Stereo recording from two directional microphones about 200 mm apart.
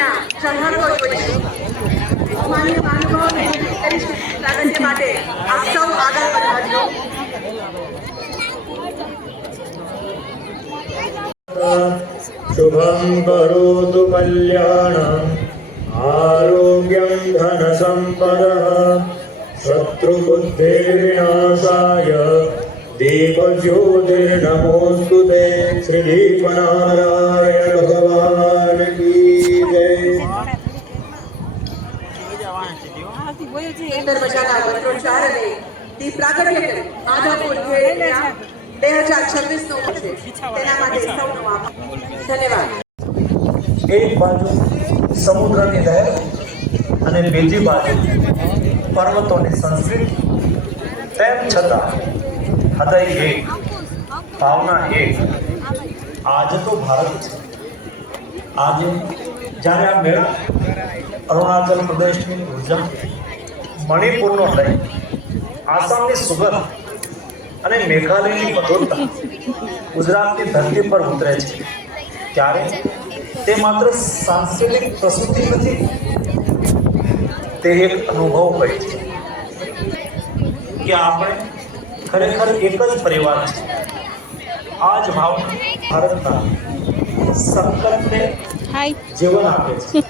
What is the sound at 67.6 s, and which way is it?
A woman's voice, 50° right (ahead or behind).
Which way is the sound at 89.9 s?
Centre (ahead or behind).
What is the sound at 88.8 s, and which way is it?
Speech, 5° right (ahead or behind).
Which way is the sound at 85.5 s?
45° right (ahead or behind).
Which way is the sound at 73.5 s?
45° right (ahead or behind).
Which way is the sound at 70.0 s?
50° right (ahead or behind).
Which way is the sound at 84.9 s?
30° right (ahead or behind).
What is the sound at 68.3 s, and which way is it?
A man's voice, 30° right (ahead or behind).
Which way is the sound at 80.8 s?
35° right (ahead or behind).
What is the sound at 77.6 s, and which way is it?
A man's voice, 60° right (ahead or behind).